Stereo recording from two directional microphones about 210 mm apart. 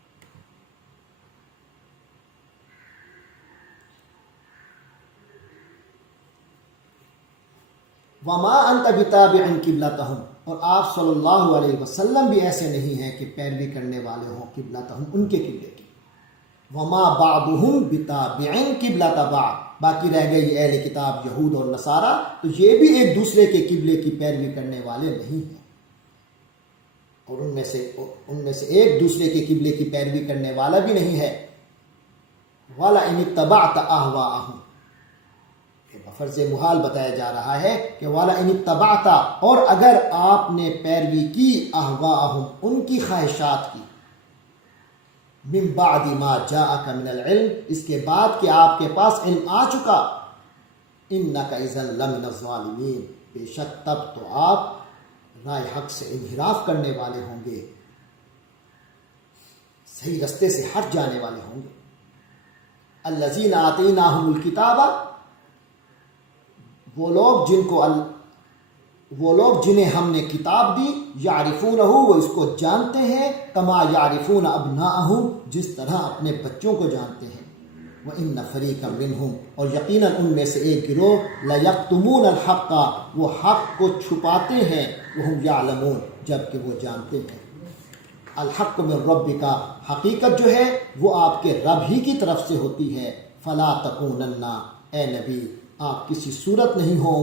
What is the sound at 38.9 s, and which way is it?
A man's voice, 35° left (ahead or behind).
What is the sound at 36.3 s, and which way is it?
Speech, 35° left (ahead or behind).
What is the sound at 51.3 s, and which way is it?
A man's voice, 35° left (ahead or behind).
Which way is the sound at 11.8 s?
35° left (ahead or behind).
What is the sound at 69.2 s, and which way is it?
A woman's voice, 35° left (ahead or behind).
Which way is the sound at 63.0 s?
35° left (ahead or behind).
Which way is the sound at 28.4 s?
35° left (ahead or behind).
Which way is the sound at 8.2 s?
35° left (ahead or behind).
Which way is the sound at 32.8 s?
35° left (ahead or behind).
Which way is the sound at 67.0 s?
35° left (ahead or behind).